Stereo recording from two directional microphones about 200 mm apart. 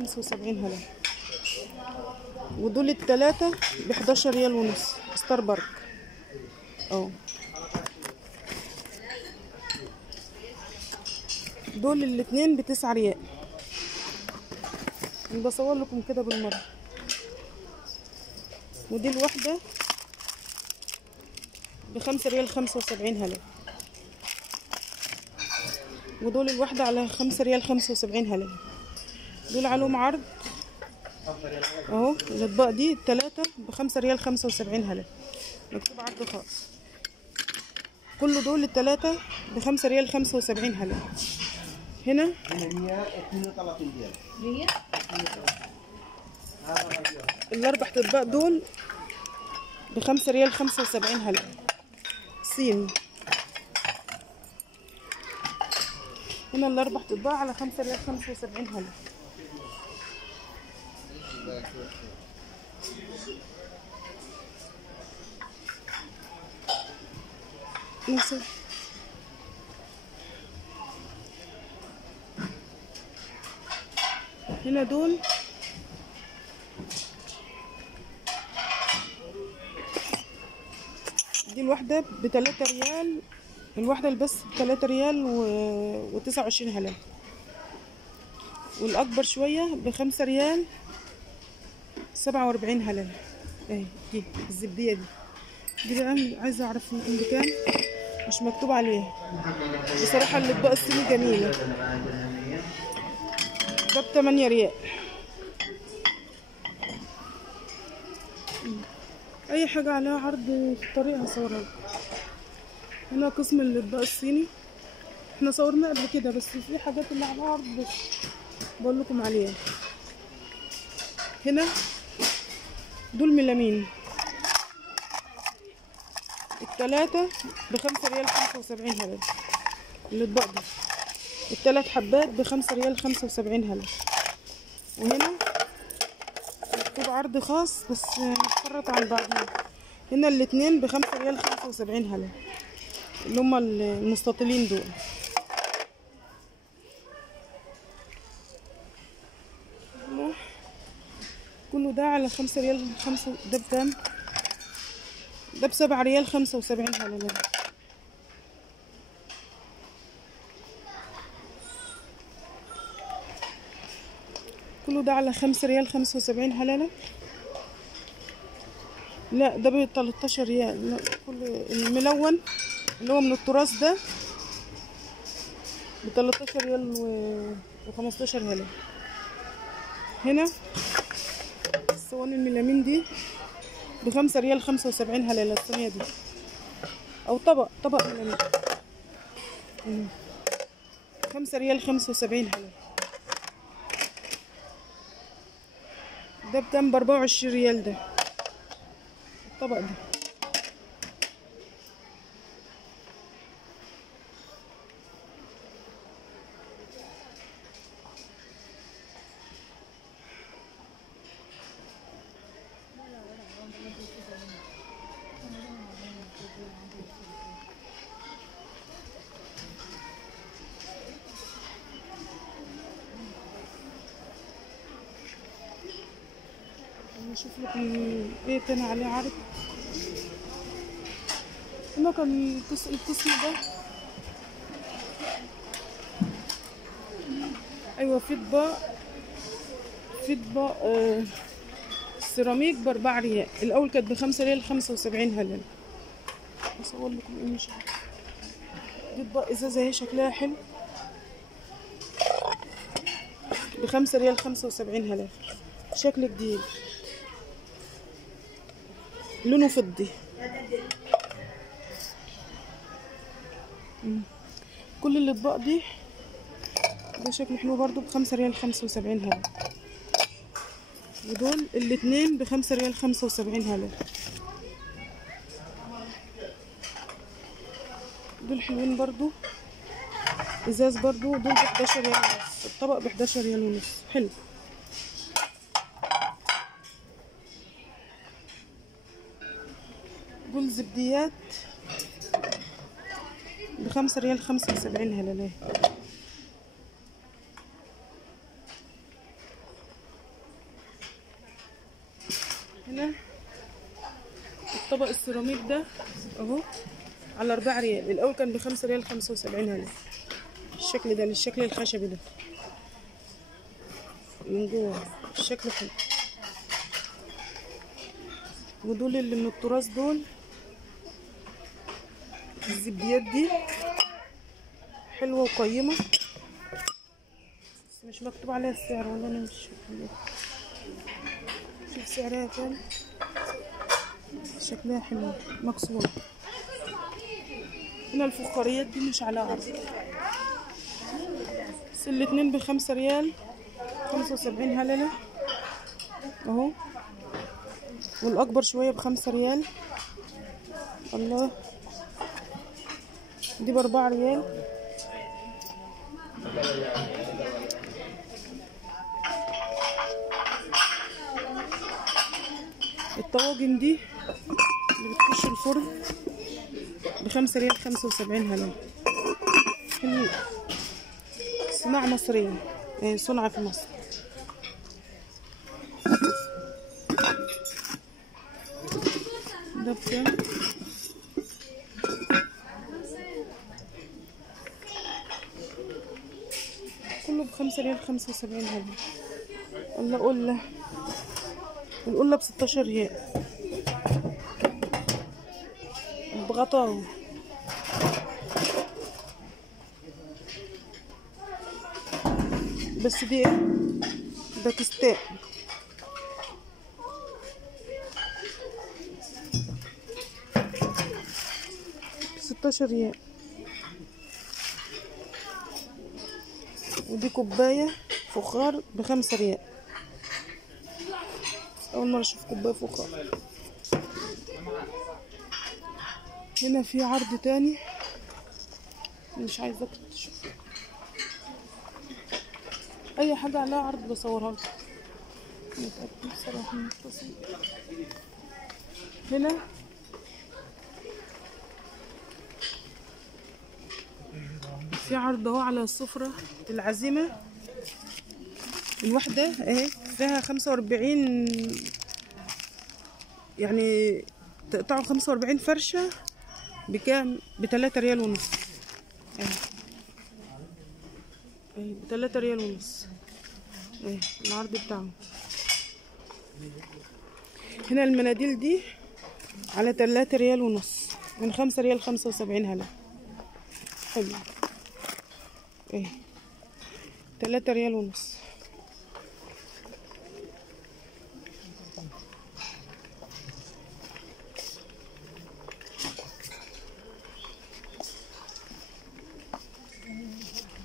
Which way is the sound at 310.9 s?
5° right (ahead or behind).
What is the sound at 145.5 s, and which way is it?
Coin, 15° left (ahead or behind).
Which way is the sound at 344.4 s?
20° right (ahead or behind).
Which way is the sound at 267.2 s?
10° right (ahead or behind).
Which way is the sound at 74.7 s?
5° left (ahead or behind).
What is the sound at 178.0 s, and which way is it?
Speech, 10° left (ahead or behind).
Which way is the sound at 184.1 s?
5° right (ahead or behind).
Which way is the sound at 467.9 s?
5° right (ahead or behind).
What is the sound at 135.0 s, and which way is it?
Coin, 20° right (ahead or behind).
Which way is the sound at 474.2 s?
15° left (ahead or behind).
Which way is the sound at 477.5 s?
5° right (ahead or behind).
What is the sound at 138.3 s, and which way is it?
Speech, 20° right (ahead or behind).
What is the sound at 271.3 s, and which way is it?
Speech, centre (ahead or behind).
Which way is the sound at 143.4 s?
5° right (ahead or behind).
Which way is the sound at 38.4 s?
Centre (ahead or behind).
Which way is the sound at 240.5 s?
5° left (ahead or behind).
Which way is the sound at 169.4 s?
5° left (ahead or behind).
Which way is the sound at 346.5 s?
15° right (ahead or behind).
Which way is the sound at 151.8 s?
5° right (ahead or behind).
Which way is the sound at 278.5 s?
10° right (ahead or behind).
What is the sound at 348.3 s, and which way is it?
A woman's voice, 10° right (ahead or behind).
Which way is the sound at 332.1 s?
15° right (ahead or behind).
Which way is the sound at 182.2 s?
15° right (ahead or behind).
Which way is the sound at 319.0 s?
10° right (ahead or behind).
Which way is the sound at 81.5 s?
15° right (ahead or behind).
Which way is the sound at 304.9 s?
5° right (ahead or behind).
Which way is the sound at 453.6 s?
15° right (ahead or behind).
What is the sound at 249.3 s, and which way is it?
Speech, centre (ahead or behind).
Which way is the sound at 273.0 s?
15° right (ahead or behind).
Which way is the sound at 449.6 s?
10° right (ahead or behind).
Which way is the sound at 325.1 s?
5° right (ahead or behind).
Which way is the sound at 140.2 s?
15° right (ahead or behind).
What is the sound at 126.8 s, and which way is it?
Speech, 5° right (ahead or behind).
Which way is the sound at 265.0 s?
5° left (ahead or behind).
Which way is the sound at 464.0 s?
Centre (ahead or behind).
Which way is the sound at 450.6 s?
15° right (ahead or behind).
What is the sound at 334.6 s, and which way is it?
Speech, 20° right (ahead or behind).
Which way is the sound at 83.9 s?
5° right (ahead or behind).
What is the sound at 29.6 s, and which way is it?
Speech, 10° right (ahead or behind).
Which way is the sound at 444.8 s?
10° right (ahead or behind).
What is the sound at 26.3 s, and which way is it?
Speech, 5° right (ahead or behind).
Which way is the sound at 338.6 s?
Centre (ahead or behind).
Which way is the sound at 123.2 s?
5° right (ahead or behind).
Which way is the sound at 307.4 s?
10° right (ahead or behind).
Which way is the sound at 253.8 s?
10° right (ahead or behind).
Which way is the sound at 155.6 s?
15° right (ahead or behind).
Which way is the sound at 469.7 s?
10° right (ahead or behind).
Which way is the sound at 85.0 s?
Centre (ahead or behind).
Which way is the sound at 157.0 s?
20° right (ahead or behind).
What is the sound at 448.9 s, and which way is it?
Speech, 30° right (ahead or behind).